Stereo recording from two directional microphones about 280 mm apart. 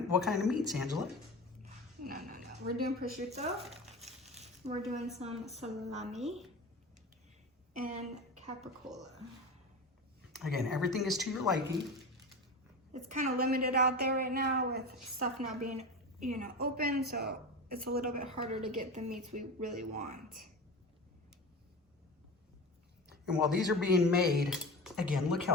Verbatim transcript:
What kind of meats, Angela? No, no, no. We're doing prosciutto. We're doing some salami and capricola. Again, everything is to your liking. It's kind of limited out there right now with stuff not being, you know, open, so it's a little bit harder to get the meats we really want. And while these are being made, again, look how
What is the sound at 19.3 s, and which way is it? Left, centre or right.
Speech, right.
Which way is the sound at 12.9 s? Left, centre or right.
Right.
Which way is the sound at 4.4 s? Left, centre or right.
Right.